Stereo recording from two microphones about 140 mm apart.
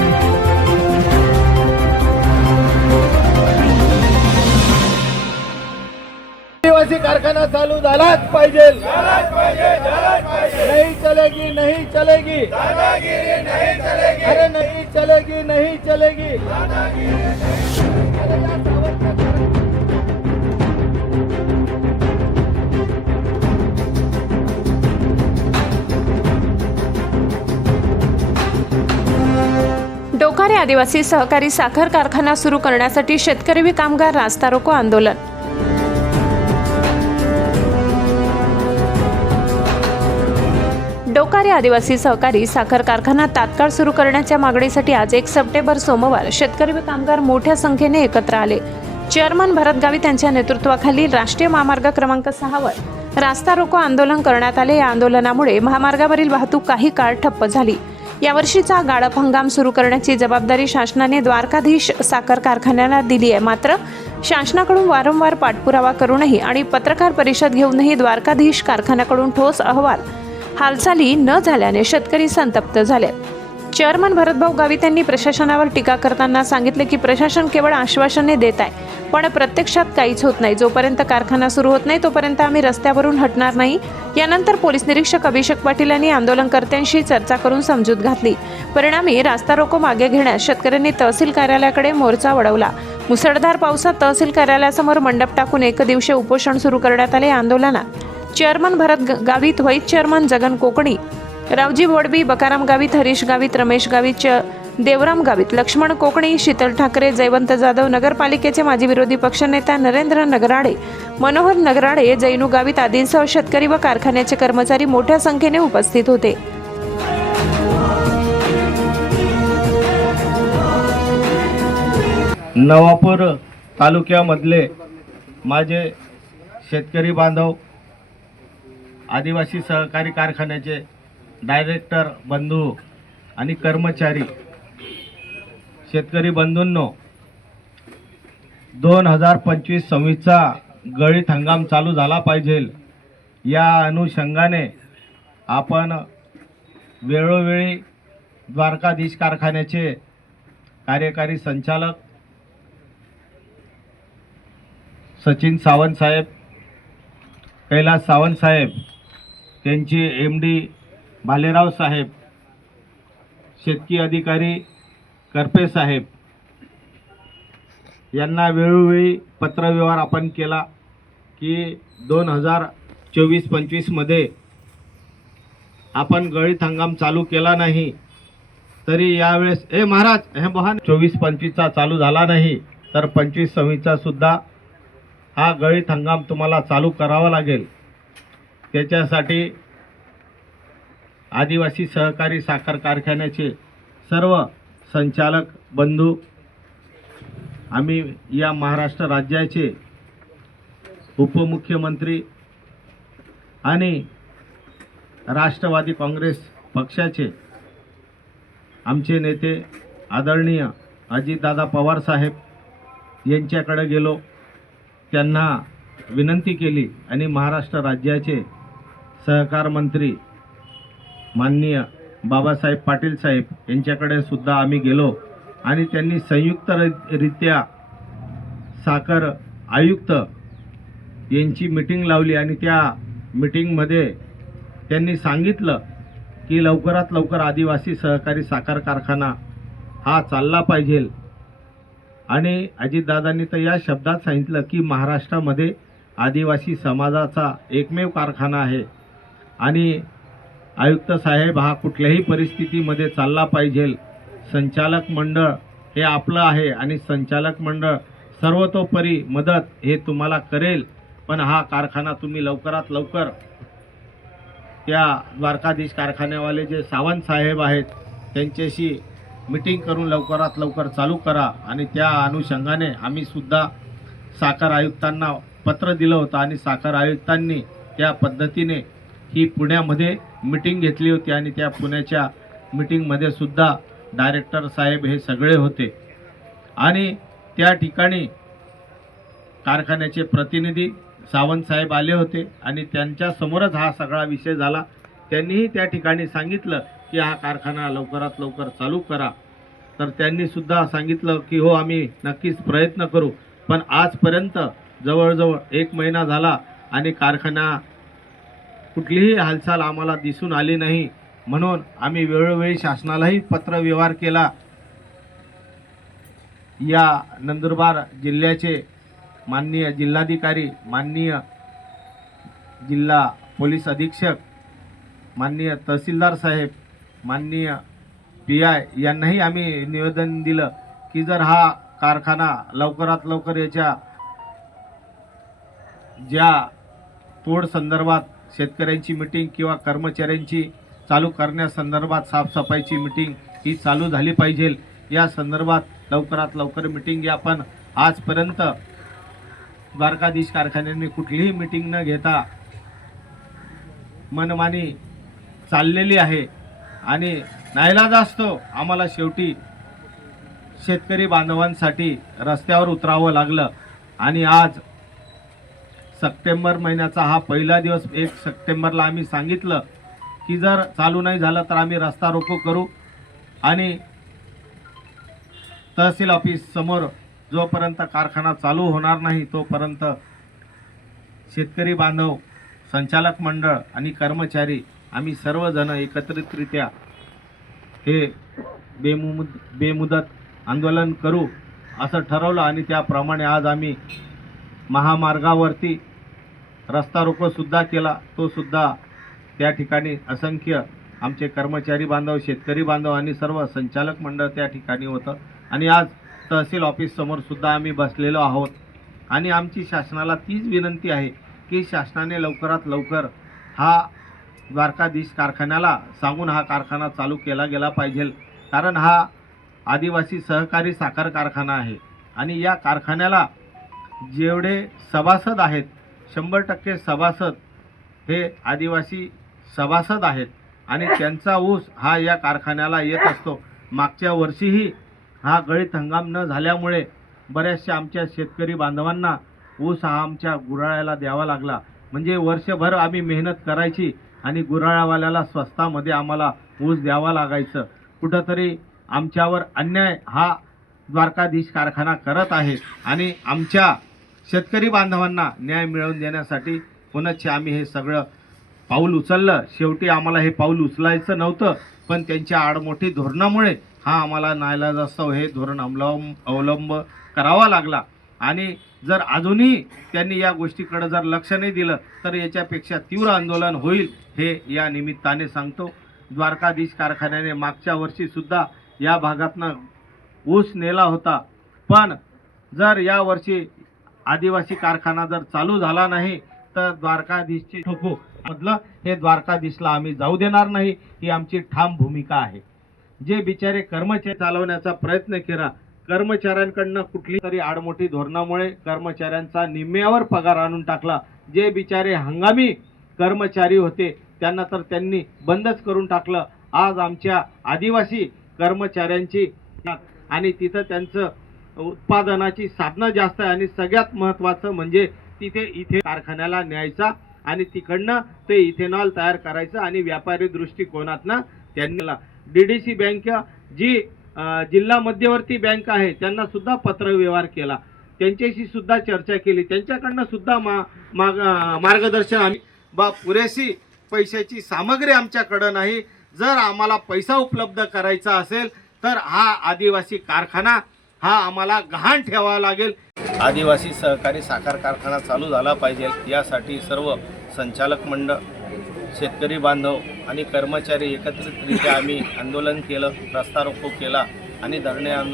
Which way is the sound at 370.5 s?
30° right (ahead or behind).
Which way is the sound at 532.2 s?
15° right (ahead or behind).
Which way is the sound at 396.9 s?
Centre (ahead or behind).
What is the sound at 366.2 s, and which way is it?
Speech, 30° right (ahead or behind).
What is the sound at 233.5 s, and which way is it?
Speech, 5° left (ahead or behind).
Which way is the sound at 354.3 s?
30° right (ahead or behind).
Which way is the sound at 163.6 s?
5° left (ahead or behind).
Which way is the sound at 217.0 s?
5° left (ahead or behind).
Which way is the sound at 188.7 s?
Centre (ahead or behind).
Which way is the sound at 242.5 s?
5° left (ahead or behind).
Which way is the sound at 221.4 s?
5° left (ahead or behind).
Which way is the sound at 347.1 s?
35° right (ahead or behind).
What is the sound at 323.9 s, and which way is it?
Speech, 25° right (ahead or behind).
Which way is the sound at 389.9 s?
5° left (ahead or behind).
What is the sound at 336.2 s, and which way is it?
Speech, 25° right (ahead or behind).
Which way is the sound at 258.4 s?
Centre (ahead or behind).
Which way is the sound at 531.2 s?
10° left (ahead or behind).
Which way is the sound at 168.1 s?
5° left (ahead or behind).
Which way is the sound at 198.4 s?
15° right (ahead or behind).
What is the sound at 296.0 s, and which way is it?
A man's voice, 5° left (ahead or behind).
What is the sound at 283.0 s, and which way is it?
A man's voice, centre (ahead or behind).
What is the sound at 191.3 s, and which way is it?
A man's voice, centre (ahead or behind).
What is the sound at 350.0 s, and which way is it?
Speech, 30° right (ahead or behind).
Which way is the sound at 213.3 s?
Centre (ahead or behind).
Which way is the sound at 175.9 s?
5° right (ahead or behind).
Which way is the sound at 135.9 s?
Centre (ahead or behind).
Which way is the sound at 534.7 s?
Centre (ahead or behind).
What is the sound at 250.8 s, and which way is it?
Speech, 5° left (ahead or behind).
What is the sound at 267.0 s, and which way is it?
A man's voice, 55° left (ahead or behind).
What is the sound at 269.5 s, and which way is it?
A man's voice, 5° right (ahead or behind).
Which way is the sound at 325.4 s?
25° right (ahead or behind).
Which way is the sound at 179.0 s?
Centre (ahead or behind).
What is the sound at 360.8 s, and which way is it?
Speech, 35° right (ahead or behind).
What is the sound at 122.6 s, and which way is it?
A man's voice, 5° right (ahead or behind).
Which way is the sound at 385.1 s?
Centre (ahead or behind).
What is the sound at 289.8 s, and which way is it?
A man's voice, centre (ahead or behind).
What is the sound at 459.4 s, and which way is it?
Speech, 20° right (ahead or behind).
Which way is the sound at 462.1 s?
Centre (ahead or behind).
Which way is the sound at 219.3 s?
5° left (ahead or behind).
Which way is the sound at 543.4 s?
5° left (ahead or behind).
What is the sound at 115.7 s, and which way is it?
Speech, centre (ahead or behind).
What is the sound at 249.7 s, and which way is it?
A man's voice, 60° left (ahead or behind).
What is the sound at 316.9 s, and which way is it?
Speech, 25° right (ahead or behind).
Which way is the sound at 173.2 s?
5° right (ahead or behind).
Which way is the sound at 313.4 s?
20° right (ahead or behind).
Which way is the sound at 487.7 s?
Centre (ahead or behind).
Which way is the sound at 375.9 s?
30° right (ahead or behind).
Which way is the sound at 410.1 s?
Centre (ahead or behind).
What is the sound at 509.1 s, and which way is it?
A man's voice, centre (ahead or behind).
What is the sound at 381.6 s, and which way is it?
A man's voice, 20° right (ahead or behind).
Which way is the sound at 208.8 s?
5° left (ahead or behind).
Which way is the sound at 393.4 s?
5° left (ahead or behind).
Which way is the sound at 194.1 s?
5° left (ahead or behind).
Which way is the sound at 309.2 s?
5° right (ahead or behind).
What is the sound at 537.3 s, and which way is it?
Speech, 20° right (ahead or behind).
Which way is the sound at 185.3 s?
Centre (ahead or behind).